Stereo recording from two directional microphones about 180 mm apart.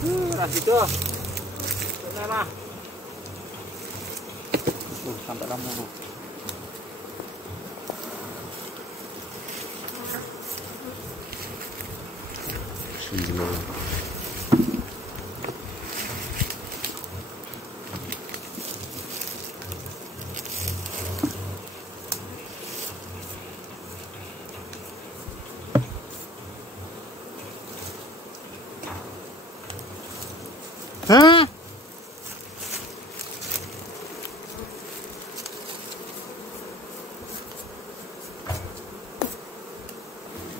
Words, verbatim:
Nah gitu. Benar mah. Uh, sampai lama. Bismillah. Hah?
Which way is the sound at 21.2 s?
Centre (ahead or behind).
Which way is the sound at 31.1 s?
25° left (ahead or behind).